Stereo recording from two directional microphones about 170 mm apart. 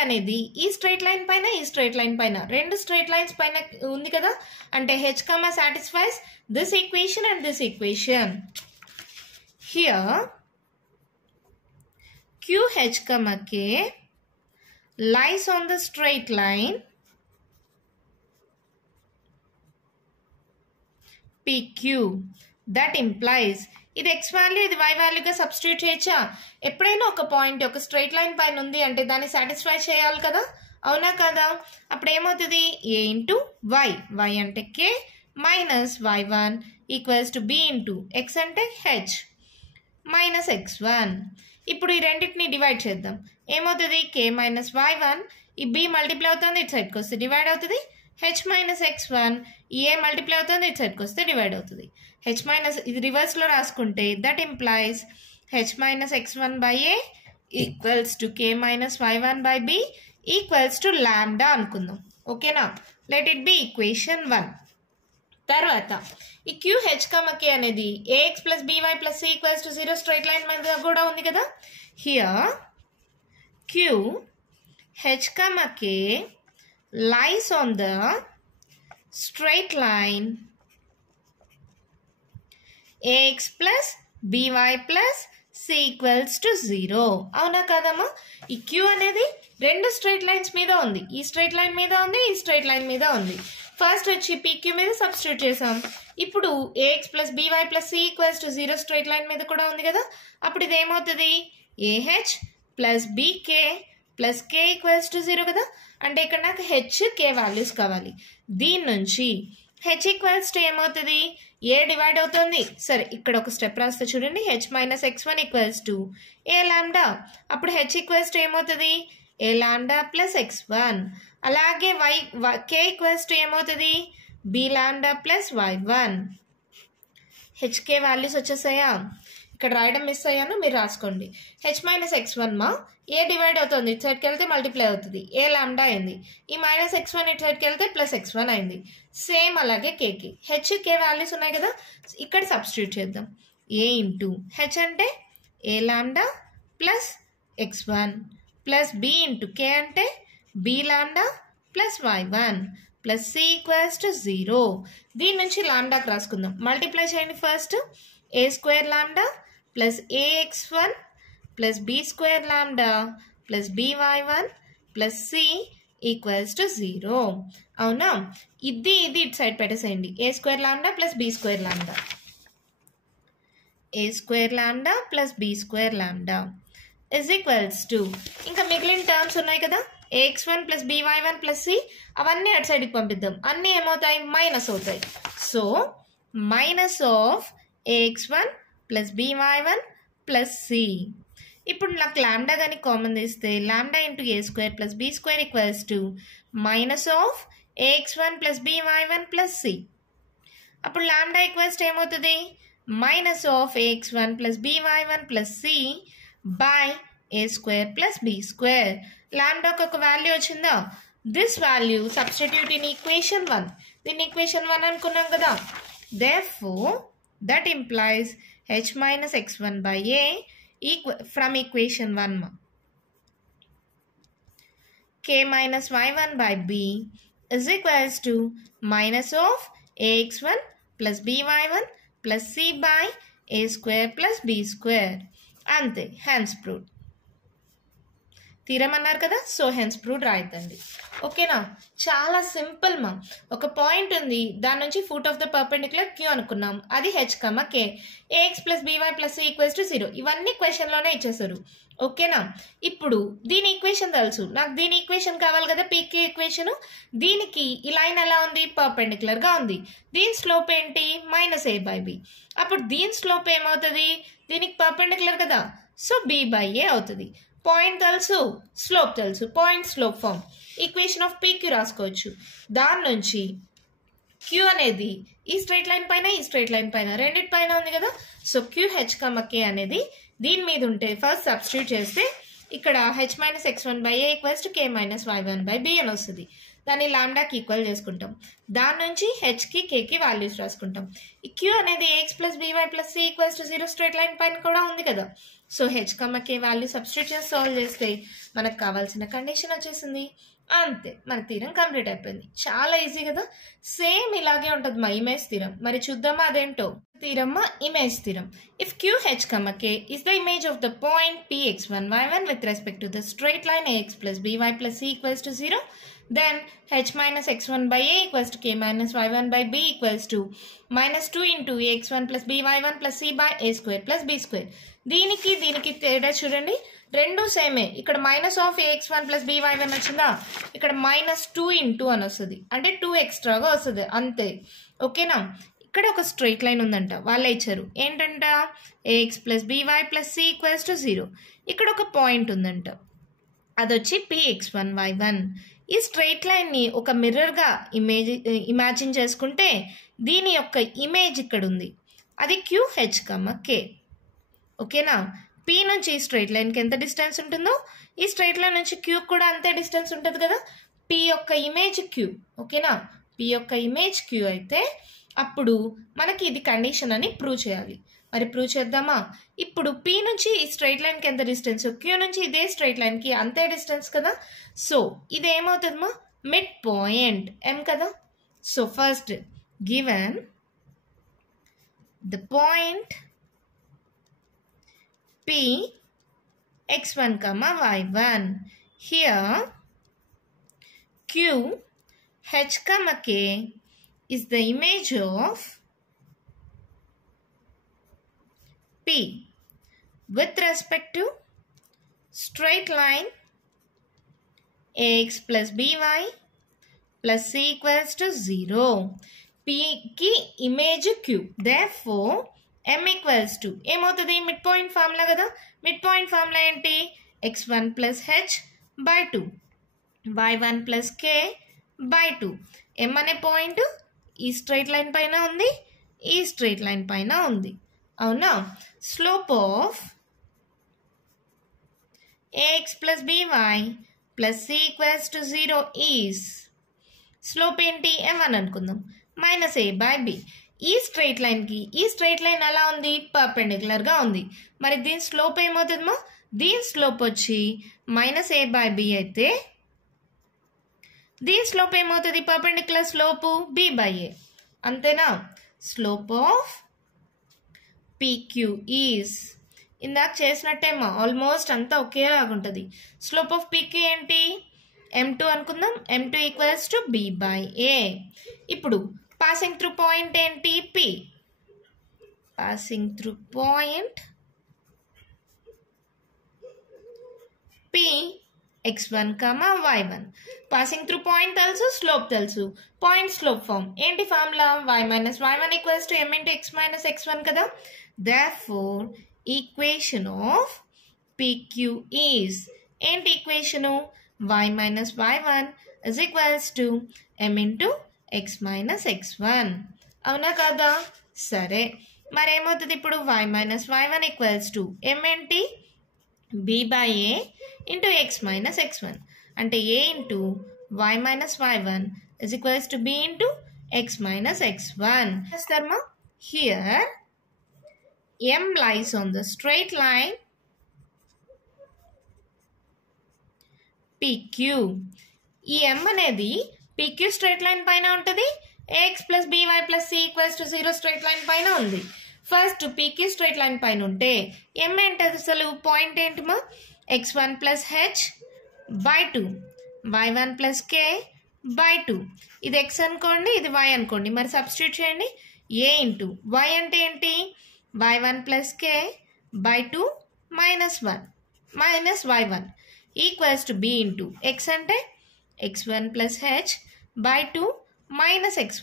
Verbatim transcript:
అనేది ఈ straight line పైన ఈ స్ట్రైట్ లైన్ పైన రెండు స్ట్రైట్ లైన్స్ పైన ఉంది కదా, అంటే h comma satisfies this equation and this equation. Here Q h comma k lies on the straight line P Q. That implies ఇది x వాల్యూ ఇది y వాల్యూగా సబ్స్టిట్యూట్ చేయొచ్చా? ఎప్పుడైనా ఒక పాయింట్ ఒక స్ట్రైట్ లైన్ పైన ఉంది అంటే దాన్ని సాటిస్ఫై చేయాలి కదా, అవునా కదా? అప్పుడు ఏమవుతుంది, a ఇంటూ y, y అంటే k minus y one equals to b into x అంటే h మైనస్ ఎక్స్ వన్. ఇప్పుడు ఈ రెండింటిని డివైడ్ చేద్దాం. ఏమవుతుంది, k మైనస్ వై వన్, ఈ b మల్టిప్లై అవుతుంది, ఇటు సైడ్కి వస్తే డివైడ్ అవుతుంది. h మైనస్ ఎక్స్ వన్, ఈ a మల్టిప్లై అవుతుంది, ఇటు సైడ్కి వస్తే డివైడ్ అవుతుంది. h మైనస్ ఇది రివర్స్లో రాసుకుంటే that implies h minus X one by a equals to k minus y one by b equals to lambda అనుకుందాం. ఓకేనా? Let it be equation one. తర్వాత ఈ క్యూ హెచ్ కమా కే అనేది a x plus b y plus C equals to zero straight line మీద కూడా ఉంది కదా. Here queue H comma K lies on the straight line ax plus by plus c equals to zero. అవునా కదమ్మా? ఈ q అనేది రెండు స్ట్రైట్ లైన్స్ మీద ఉంది, ఈ స్ట్రైట్ లైన్ మీద ఉంది, ఈ స్ట్రైట్ లైన్ మీద ఉంది. ఫస్ట్ వచ్చి pq మీద సబ్స్టిట్యూట్ చేసాం. ఇప్పుడు ax plus by plus c equals to zero straight line మీద కూడా ఉంది కదా. అప్పుడు ఇది ఏమవుతుంది, ah plus bk plus k equals to zero కదా. అంటే ఇక్కడ నాకు h k వాల్యూస్ కావాలి. దీని నుంచి h ఈక్వల్స్ టు ఏమవుతుంది, a డివైడ్ అవుతుంది. సరే ఇక్కడ ఒక స్టెప్ రాస్తే చూడండి, h minus X one equals to A lambda. అప్పుడు h ఈక్వల్స్ టు ఏమవుతుంది, ఏ లాంబ్డా ప్లస్ ఎక్స్ వన్. అలాగే y k ఈక్వల్స్ టు ఏమవుతుంది, b lambda plus why one. hk values వచ్చేసాయా? ఇక్కడ రాయడం మిస్ అయ్యాను, మీరు రాసుకోండి. h మైనస్ ఎక్స్ వన్ మా ఏ డివైడ్ అవుతుంది, ఇటు సైడ్కి వెళ్తే మల్టిప్లై అవుతుంది, ఏ లాంబ్డా అయింది. ఈ మైనస్ ఎక్స్ వన్ ఇటు సైడ్కి వెళ్తే ప్లస్ ఎక్స్ వన్ అయింది. సేమ్ అలాగే కేకి హెచ్ కే వాల్యూస్ ఉన్నాయి కదా, ఇక్కడ సబ్స్టిట్యూట్ చేద్దాం. ఏ ఇంటూ హెచ్ అంటే ఏ lambda plus X one plus B into కే అంటే B lambda plus why one plus C equals to zero. దీని నుంచి లాంబ్డాకి రాసుకుందాం. మల్టిప్లై చేయండి. First A square lambda plus a x one plus B square lambda plus b y one plus C equals to zero. అవునా? ఇది ఇది ఇటు side పెట్టేసేయండి. ఏ square lambda plus B square lambda, A square lambda plus B square lambda is equals to, ఇంకా మిగిలిన terms ఉన్నాయి కదా, a x one plus b y one plus C, అవన్నీ అటు సైడ్కి పంపిద్దాం. అన్నీ ఏమవుతాయి, మైనస్ అవుతాయి. So minus of a x one plus b y one plus C. ఇప్పుడు నాకు లాంబ్డా కానీ కామన్ తీస్తే lambda into A square plus B square equals to minus of a x one plus b y one plus C. అప్పుడు lambda equals to ఏమవుతుంది, minus of a x one plus b y one plus C by A square plus B square. లాంబ్డాకి ఒక value వచ్చిందా, this value substitute in equation one. దీన్ని equation one అనుకున్నాం కదా. Therefore that implies h minus x one by a equal from equation one ma k minus y one by b is equals to minus of ax one plus by one plus c by a square plus b square. ante hence proved. తీరం అన్నారు కదా, so hence proved రాయద్దండి. ఓకేనా? చాలా simple మా. ఒక point ఉంది, దాని నుంచి foot of the perpendicular queue అనుకున్నాం, అది H comma K, a x plus b y plus C equals to zero. ఇవన్నీ క్వశ్చన్లోనే ఇచ్చేసారు. ఓకేనా? ఇప్పుడు దీని ఈక్వేషన్ తెలుసు నాకు, దీని ఈక్వేషన్ కావాలి కదా, పీక్యూ ఈక్వేషన్. దీనికి ఈ లైన్ ఎలా ఉంది, పర్పెండిక్యులర్గా ఉంది. దీని స్లోప్ ఏంటి, మైనస్ ఏ బై బి. అప్పుడు దీని స్లోప్ ఏమవుతుంది, దీనికి పర్పెండిక్యులర్ కదా, సో బి బై ఏ అవుతుంది. పాయింట్ తెలుసు, స్లోప్ తెలుసు, point slope form. Equation of PQ రాసుకోవచ్చు. దాని నుంచి క్యూ అనేది ఈ స్ట్రైట్ లైన్ పైన ఈ స్ట్రైట్ లైన్ పైన రెండింటి పైన ఉంది కదా. సో క్యూ హెచ్ కమా కే అనేది దీని మీద ఉంటే ఫస్ట్ సబ్స్టిట్యూట్ చేస్తే ఇక్కడ H minus X one by A equals to K minus y one by B అని వస్తుంది. దాన్ని లాంబ్డాకి ఈక్వల్ చేసుకుంటాం. దాని నుంచి హెచ్కి కేకి వాల్యూస్ రాసుకుంటాం. ఈ క్యూ అనేది a x plus b y plus C equals to zero straight line పైన కూడా ఉంది కదా. సో హెచ్ కమ్మకి వాల్యూ సబ్స్టిట్యూట్ చేసి సాల్వ్ చేస్తే మనకు కావాల్సిన కండిషన్ వచ్చేసింది. అంతే, మన థీరం కంప్లీట్ అయిపోయింది. చాలా ఈజీ కదా. సేమ్ ఇలాగే ఉంటుంది మా ఇమేజ్ థీరం. మరి చూద్దామా అదేంటో. థీరమ్మా image theorem. If queue H Kamma K is the image of the point P X one why one with respect to the straight line a x plus b y plus C equals to zero, then h minus x one by a equals to k minus y one by b equals to minus two into a x one plus b y one plus c by a square plus b square. దీనికి దీనికి తేడా చూడండి, రెండు సేమే. ఇక్కడ minus of A X one plus be why one వచ్చిందా, ఇక్కడ minus two into అని వస్తుంది, అంటే టూ ఎక్స్ట్రాగా వస్తుంది అంతే. ఓకేనా. ఇక్కడ ఒక స్ట్రైట్ లైన్ ఉందంట, వాళ్ళే ఇచ్చారు ఏంటంట a x plus b y plus C equals to zero. ఇక్కడ ఒక పాయింట్ ఉందంట, అదొచ్చి P X one why one. ఈ స్ట్రైట్ లైన్ని ఒక మిర్రర్గా ఇమేజ్ ఇమాజిన్ చేసుకుంటే దీని యొక్క ఇమేజ్ ఇక్కడ ఉంది, అది క్యూ హెచ్ కమ్మ కే. ఓకేనా. పీ నుంచి ఈ స్ట్రైట్ లైన్కి ఎంత డిస్టెన్స్ ఉంటుందో ఈ స్ట్రైట్ లైన్ నుంచి క్యూ కూడా అంతే డిస్టెన్స్ ఉంటుంది కదా. పీ యొక్క ఇమేజ్ క్యూ. ఓకేనా. పీ యొక్క ఇమేజ్ క్యూ అయితే అప్పుడు మనకి ఇది కండిషన్ అని ప్రూవ్ చేయాలి. మరి ప్రూవ్ చేద్దామా. ఇప్పుడు పీ నుంచి ఈ స్ట్రైట్ లైన్కి ఎంత డిస్టెన్స్, క్యూ నుంచి ఇదే స్ట్రైట్ లైన్కి అంతే డిస్టెన్స్ కదా. సో ఇది ఏమవుతుందమ్మా, మిడ్ పాయింట్ ఎం కదా. So first given the point P X one comma why one, here queue H comma K is the image of P with respect to straight line ax plus by plus c equals to zero. P ki image Q. Therefore m equals to ఏమవుతుంది, mid point formula కదా. Mid point formula ఏంటి, X one plus H by two y one plus K by two. m అనే point ఈ straight line పైన ఉంది, ఈ straight line పైన ఉంది, అవునా. Slope of a x plus b y plus C equals to zero is, slope ఏంటి ఎం వన్ అనుకుందాం, మైనస్ ఏ బై బి. ఈ స్ట్రైట్ లైన్కి ఈ స్ట్రైట్ లైన్ అలా ఉంది, పర్పెండిక్యులర్గా ఉంది. మరి దీని స్లోప్ ఏమవుతుందమ్మా, దీని స్లోప్ వచ్చి మైనస్ ఏ బై బి అయితే దీని స్లోప్ ఏమవుతుంది, పర్పెండిక్యులర్ స్లోపు బి బై ఏ, అంతేనా. స్లోప్ ఆఫ్ పీక్యూ ఈజ్, ఇందాక చేసినట్టేమో ఆల్మోస్ట్ అంతా ఒకేలాగా ఉంటుంది. స్లోప్ ఆఫ్ పీక్యూ ఏంటి, ఎం టూ అనుకుందాం, ఎం two equals to be by ఏ. ఇప్పుడు పాసింగ్ త్రూ పాయింట్ ఏంటి, P. Passing through point P X one comma why one. Passing through point తెలుసు, స్లోప్ తెలుసు. పాయింట్ స్లోప్ ఫార్మ్ ఏంటి formula, y minus y one equals to M into X minus X one కదా. Therefore equation of PQ is ఏంటి, equation y minus y one is equals to M into X minus X one, అవునా కదా. సరే మరేమవుతుంది ఇప్పుడు, y minus y one equals to ఎం ఏంటి, B by A into X minus X one, అంటే ఏ into y minus y one is equals to be into X minus X one. చేస్తారమ్మా, here M lies on the straight line PQ. ఈ ఎం అనేది PQ straight line పైన ఉంటుంది, a x plus b y plus C equals to zero straight line పైన ఉంది. First PQ straight line పైన ఉంటే ఎం ఏంటది అసలు, పాయింట్ ఏంటమ్మా, X one plus H by two y one plus K by two. ఇది ఎక్స్ అనుకోండి, ఇది వై అనుకోండి, మరి సబ్స్టిట్యూట్ చేయండి. ఏ ఇంటూ వై అంటే ఏంటి, why one plus K by two minus one minus y one equals to be into X అంటే X one plus H by two minus X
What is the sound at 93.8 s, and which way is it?
Speech, 35° left (ahead or behind).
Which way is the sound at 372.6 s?
35° left (ahead or behind).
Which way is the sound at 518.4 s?
45° left (ahead or behind).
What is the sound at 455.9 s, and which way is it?
A woman's voice, 50° left (ahead or behind).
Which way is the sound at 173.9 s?
45° left (ahead or behind).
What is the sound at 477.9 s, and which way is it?
A woman's voice, 45° left (ahead or behind).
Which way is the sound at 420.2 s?
45° left (ahead or behind).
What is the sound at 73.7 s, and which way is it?
Speech, 45° left (ahead or behind).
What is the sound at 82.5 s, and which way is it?
A woman's voice, 45° left (ahead or behind).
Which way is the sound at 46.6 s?
40° left (ahead or behind).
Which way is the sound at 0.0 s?
40° left (ahead or behind).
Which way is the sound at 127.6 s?
45° left (ahead or behind).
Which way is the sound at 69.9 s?
30° left (ahead or behind).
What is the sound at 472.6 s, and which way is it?
A woman's voice, 45° left (ahead or behind).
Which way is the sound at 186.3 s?
45° left (ahead or behind).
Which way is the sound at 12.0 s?
50° left (ahead or behind).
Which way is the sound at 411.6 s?
50° left (ahead or behind).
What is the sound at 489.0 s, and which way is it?
A woman's voice, 45° left (ahead or behind).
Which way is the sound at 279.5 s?
35° left (ahead or behind).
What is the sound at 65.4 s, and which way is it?
A woman's voice, 30° left (ahead or behind).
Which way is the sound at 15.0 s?
45° left (ahead or behind).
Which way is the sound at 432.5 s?
45° left (ahead or behind).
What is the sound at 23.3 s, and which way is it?
A woman's voice, 45° left (ahead or behind).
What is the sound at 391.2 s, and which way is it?
A woman's voice, 45° left (ahead or behind).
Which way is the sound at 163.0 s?
40° left (ahead or behind).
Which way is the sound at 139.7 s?
30° left (ahead or behind).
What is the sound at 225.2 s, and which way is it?
A woman's voice, 45° left (ahead or behind).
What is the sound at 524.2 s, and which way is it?
A woman's voice, 45° left (ahead or behind).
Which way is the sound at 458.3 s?
45° left (ahead or behind).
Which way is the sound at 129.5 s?
30° left (ahead or behind).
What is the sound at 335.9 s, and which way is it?
A woman's voice, 45° left (ahead or behind).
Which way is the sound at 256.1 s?
35° left (ahead or behind).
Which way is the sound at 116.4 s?
40° left (ahead or behind).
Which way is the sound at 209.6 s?
50° left (ahead or behind).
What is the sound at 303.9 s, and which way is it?
A woman's voice, 30° left (ahead or behind).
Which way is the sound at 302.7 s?
30° left (ahead or behind).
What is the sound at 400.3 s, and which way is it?
A woman's voice, 50° left (ahead or behind).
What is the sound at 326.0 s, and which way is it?
A woman's voice, 35° left (ahead or behind).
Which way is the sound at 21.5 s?
45° left (ahead or behind).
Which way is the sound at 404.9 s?
45° left (ahead or behind).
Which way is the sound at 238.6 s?
45° left (ahead or behind).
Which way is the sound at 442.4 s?
35° left (ahead or behind).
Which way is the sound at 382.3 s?
50° left (ahead or behind).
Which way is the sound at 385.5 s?
45° left (ahead or behind).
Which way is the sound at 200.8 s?
45° left (ahead or behind).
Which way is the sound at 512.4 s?
45° left (ahead or behind).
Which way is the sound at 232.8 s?
45° left (ahead or behind).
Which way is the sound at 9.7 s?
40° left (ahead or behind).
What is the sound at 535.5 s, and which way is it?
A woman's voice, 45° left (ahead or behind).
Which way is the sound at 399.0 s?
50° left (ahead or behind).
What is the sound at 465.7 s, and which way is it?
A woman's voice, 45° left (ahead or behind).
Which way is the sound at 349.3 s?
45° left (ahead or behind).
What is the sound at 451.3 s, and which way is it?
A woman's voice, 50° left (ahead or behind).